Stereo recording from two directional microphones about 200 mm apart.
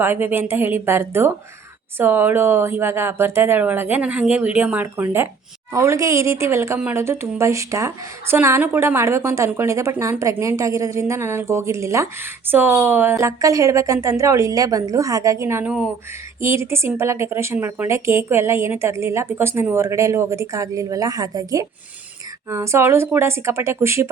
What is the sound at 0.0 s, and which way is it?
Speech, 10° right (ahead or behind).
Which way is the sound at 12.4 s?
10° right (ahead or behind).